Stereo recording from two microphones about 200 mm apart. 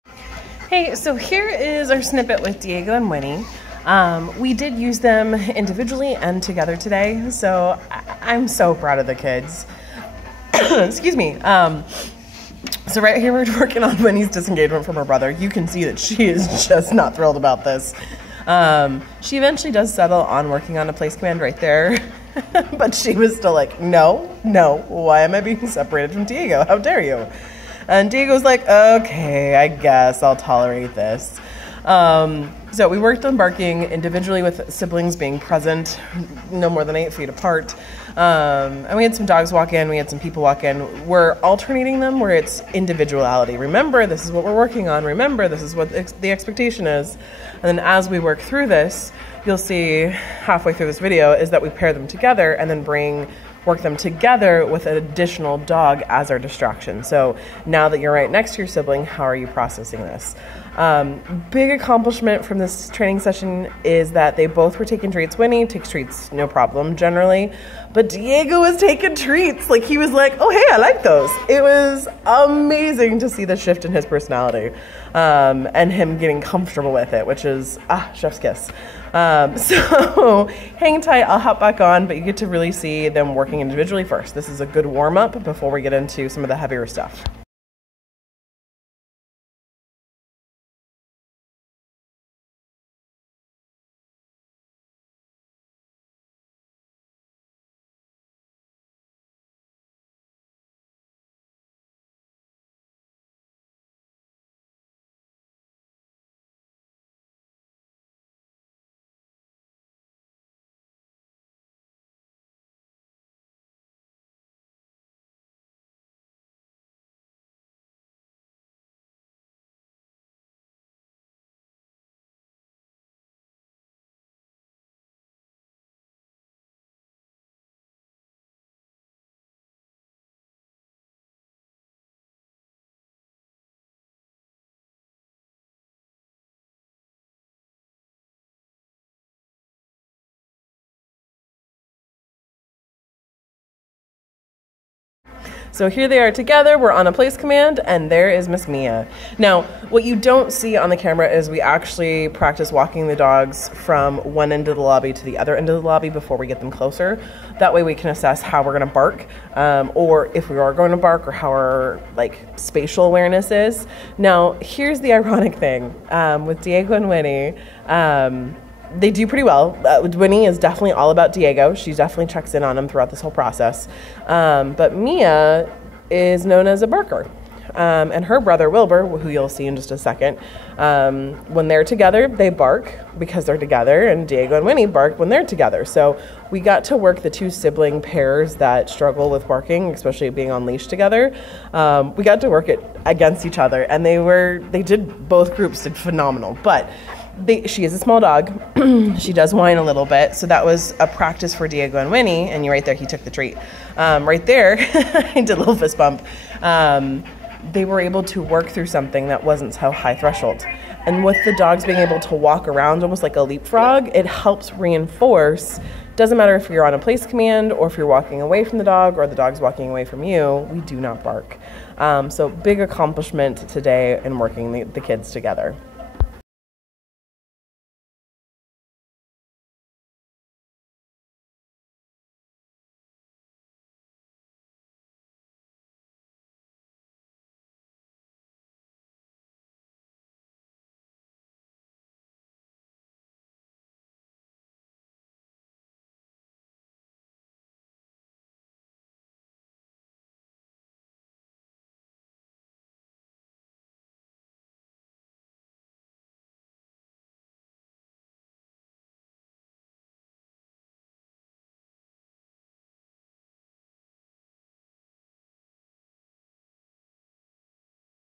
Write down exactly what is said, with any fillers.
Hey, so here is our snippet with Diego and Winnie. Um, we did use them individually and together today, so I I'm so proud of the kids. Excuse me. Um, so right here we're working on Winnie's disengagement from her brother. You can see that she is just not thrilled about this. Um, she eventually does settle on working on a place command right there, but she was still like, no, no, why am I being separated from Diego? How dare you? And Diego's like, okay, I guess I'll tolerate this. Um, so we worked on barking individually with siblings being present, no more than eight feet apart. Um, and we had some dogs walk in, we had some people walk in. We're alternating them where it's individuality. Remember, this is what we're working on. Remember, this is what ex the expectation is. And then as we work through this, you'll see halfway through this video is that we pair them together and then bring work them together with an additional dog as our distraction. So now that you're right next to your sibling, how are you processing this? Um, big accomplishment from this training session is that they both were taking treats. Winnie takes treats, no problem generally, but Diego was taking treats. Like he was like, oh, hey, I like those. It was amazing to see the shift in his personality um, and him getting comfortable with it, which is, ah, chef's kiss. Um, so hang tight, I'll hop back on, but you get to really see them working individually first. This is a good warm up before we get into some of the heavier stuff. So here they are together, we're on a place command, and there is Miss Mia. Now, what you don't see on the camera is we actually practice walking the dogs from one end of the lobby to the other end of the lobby before we get them closer. That way we can assess how we're gonna bark, um, or if we are going to bark, or how our like spatial awareness is. Now, here's the ironic thing um, with Diego and Winnie. Um, They do pretty well. Uh, Winnie is definitely all about Diego. She definitely checks in on him throughout this whole process. Um, but Mia is known as a barker. Um, and her brother Wilbur, who you'll see in just a second, um, when they're together, they bark because they're together, and Diego and Winnie bark when they're together. So we got to work the two sibling pairs that struggle with barking, especially being on leash together. Um, we got to work it against each other, and they were, they did, both groups did phenomenal. But They, she is a small dog. She does whine a little bit. So that was a practice for Diego and Winnie. And you right there, he took the treat. Um, right there, I did a little fist bump. Um, they were able to work through something that wasn't so high threshold. And with the dogs being able to walk around almost like a leapfrog, it helps reinforce. Doesn't matter if you're on a place command or if you're walking away from the dog or the dog's walking away from you, we do not bark. Um, so big accomplishment today in working the, the kids together.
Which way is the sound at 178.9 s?
5° right (ahead or behind).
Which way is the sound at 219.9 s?
5° right (ahead or behind).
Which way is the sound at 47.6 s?
5° right (ahead or behind).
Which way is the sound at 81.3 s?
Centre (ahead or behind).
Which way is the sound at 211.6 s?
5° right (ahead or behind).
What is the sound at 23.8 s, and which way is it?
Speech, centre (ahead or behind).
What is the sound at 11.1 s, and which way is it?
A woman's voice, 5° right (ahead or behind).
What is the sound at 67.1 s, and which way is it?
Speech, centre (ahead or behind).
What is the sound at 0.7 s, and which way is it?
A woman's voice, 5° right (ahead or behind).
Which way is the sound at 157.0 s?
5° right (ahead or behind).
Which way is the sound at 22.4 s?
5° right (ahead or behind).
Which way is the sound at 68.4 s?
20° right (ahead or behind).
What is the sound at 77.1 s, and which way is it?
Speech, 15° right (ahead or behind).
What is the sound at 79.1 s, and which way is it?
Speech, centre (ahead or behind).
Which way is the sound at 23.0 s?
15° right (ahead or behind).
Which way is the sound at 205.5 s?
15° right (ahead or behind).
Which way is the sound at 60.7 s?
Centre (ahead or behind).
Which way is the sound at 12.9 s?
5° right (ahead or behind).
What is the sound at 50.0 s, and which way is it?
A man's voice, centre (ahead or behind).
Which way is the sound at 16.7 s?
15° right (ahead or behind).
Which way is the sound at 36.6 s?
15° right (ahead or behind).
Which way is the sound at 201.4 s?
Centre (ahead or behind).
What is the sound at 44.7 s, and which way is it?
A man's voice, 5° right (ahead or behind).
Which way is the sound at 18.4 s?
5° right (ahead or behind).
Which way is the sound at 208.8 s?
Centre (ahead or behind).